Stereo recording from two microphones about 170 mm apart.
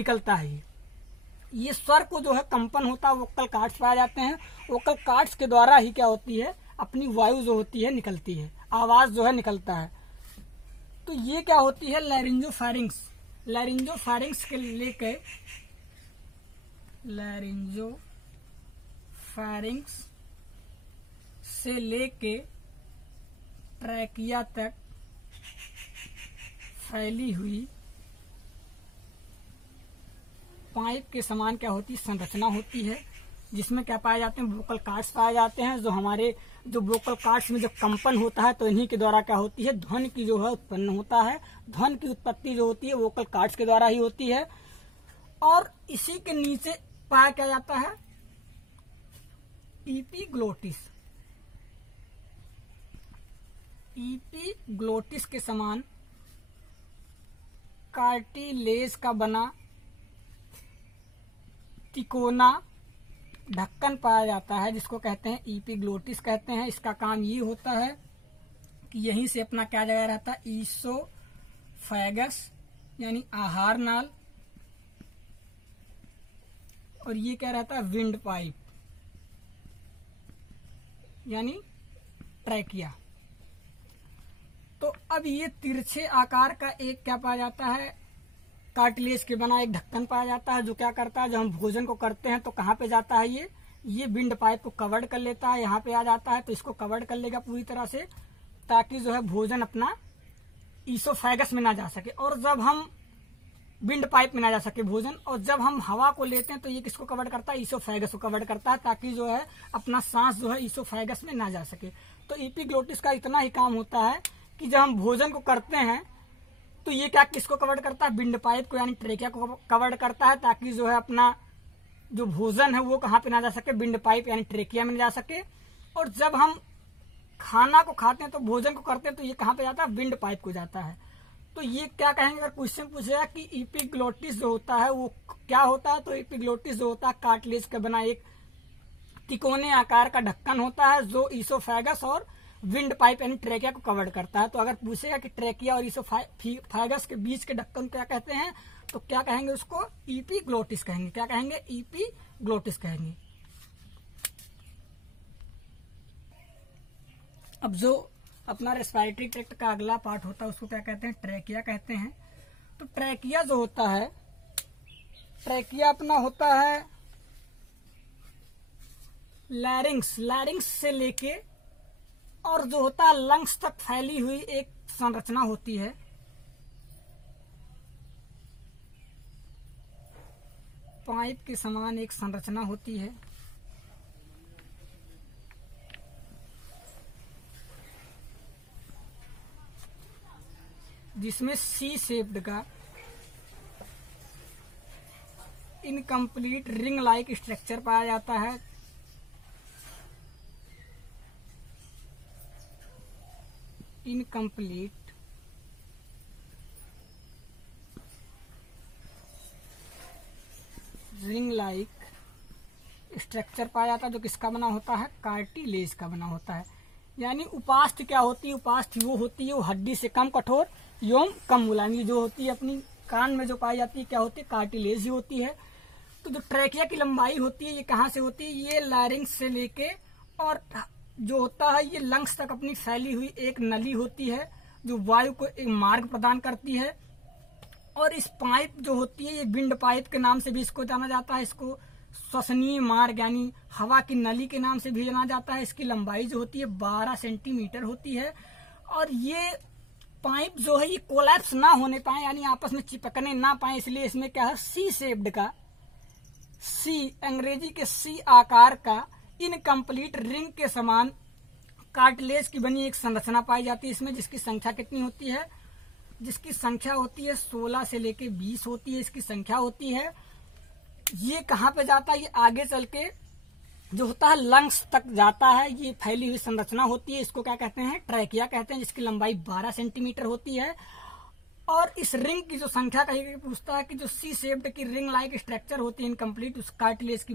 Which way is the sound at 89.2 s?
50° left (ahead or behind).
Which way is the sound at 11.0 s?
30° left (ahead or behind).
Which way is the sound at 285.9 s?
45° left (ahead or behind).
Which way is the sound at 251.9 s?
30° left (ahead or behind).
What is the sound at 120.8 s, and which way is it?
Speech, 25° left (ahead or behind).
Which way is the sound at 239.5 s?
45° left (ahead or behind).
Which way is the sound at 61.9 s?
30° left (ahead or behind).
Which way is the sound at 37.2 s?
45° left (ahead or behind).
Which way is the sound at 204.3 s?
30° left (ahead or behind).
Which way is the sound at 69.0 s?
45° left (ahead or behind).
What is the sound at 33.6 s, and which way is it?
Speech, 35° left (ahead or behind).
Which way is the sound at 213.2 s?
30° left (ahead or behind).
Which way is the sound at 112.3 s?
35° left (ahead or behind).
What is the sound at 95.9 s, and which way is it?
Speech, 40° left (ahead or behind).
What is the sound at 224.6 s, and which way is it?
Speech, 35° left (ahead or behind).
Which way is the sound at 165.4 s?
25° left (ahead or behind).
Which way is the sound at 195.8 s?
40° left (ahead or behind).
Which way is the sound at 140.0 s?
30° left (ahead or behind).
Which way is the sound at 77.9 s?
40° left (ahead or behind).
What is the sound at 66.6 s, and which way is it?
A woman's voice, 10° left (ahead or behind).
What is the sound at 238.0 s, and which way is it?
Speech, 40° left (ahead or behind).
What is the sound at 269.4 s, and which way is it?
Speech, 35° left (ahead or behind).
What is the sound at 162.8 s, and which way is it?
Speech, 45° left (ahead or behind).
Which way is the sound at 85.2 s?
40° left (ahead or behind).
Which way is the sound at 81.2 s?
35° left (ahead or behind).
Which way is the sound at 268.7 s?
20° left (ahead or behind).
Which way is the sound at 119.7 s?
40° left (ahead or behind).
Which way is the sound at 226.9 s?
45° left (ahead or behind).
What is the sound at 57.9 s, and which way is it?
Speech, 40° left (ahead or behind).